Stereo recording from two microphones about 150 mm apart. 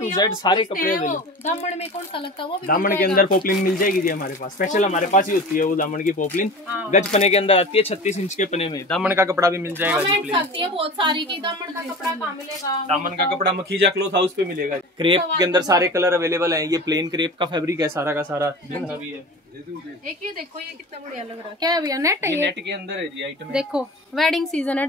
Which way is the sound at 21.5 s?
25° right (ahead or behind).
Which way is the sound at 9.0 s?
15° right (ahead or behind).